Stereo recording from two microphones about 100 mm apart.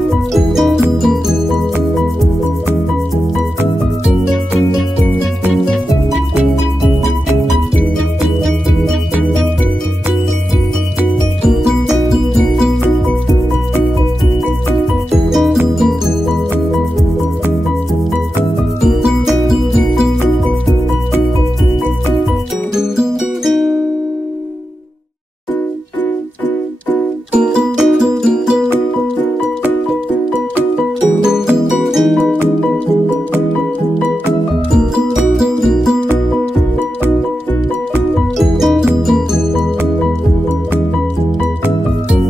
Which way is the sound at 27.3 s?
5° right (ahead or behind).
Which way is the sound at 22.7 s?
5° right (ahead or behind).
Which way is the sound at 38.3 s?
Centre (ahead or behind).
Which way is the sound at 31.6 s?
Centre (ahead or behind).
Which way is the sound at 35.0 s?
Centre (ahead or behind).